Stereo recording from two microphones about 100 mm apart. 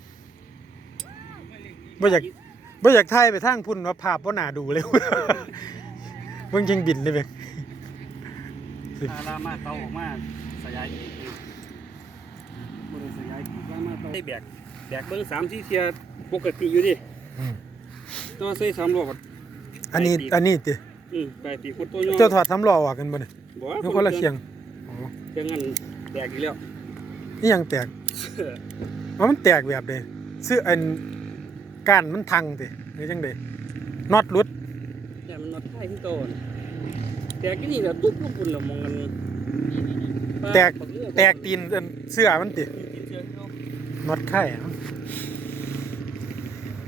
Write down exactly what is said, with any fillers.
บ่อยากบ่อยากถ่ายไปทางพุ่นว่าภาพบ่น่าดูเลยเบิ่งจังบินเลยเบิ่งอารามาเตาออกมาสยายอีกบ่ได้สยายอีกว่ามาเตาได้แบกแบกเบิ่งสามสี่เที่ยปกติอยู่ดิอือต้องใส่สามล้ออันนี้อันนี้ติอือไปปีขุดตัวยอเจ้าถอดสามล้อออกกันบ่เนี่ยบ่คนละเคียงอ๋อเคียงงั้นแตกอีกแล้วนี่ยังแตกว่ามันแตกแบบใดซื้ออันก้านมันทังติหรือจังได๋น็อตหลุดแต่มันน็อตท้ายที่โตนแตกนี่ล่ะตุ๊บลงพุ่นแล้วมองกันแตกแตกตีนเสื้อมันติน็อตไข่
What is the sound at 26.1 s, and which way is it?
Speech, 5° right (ahead or behind).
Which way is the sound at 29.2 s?
30° left (ahead or behind).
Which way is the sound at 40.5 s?
30° left (ahead or behind).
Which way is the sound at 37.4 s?
20° right (ahead or behind).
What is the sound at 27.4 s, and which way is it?
Speech, 30° left (ahead or behind).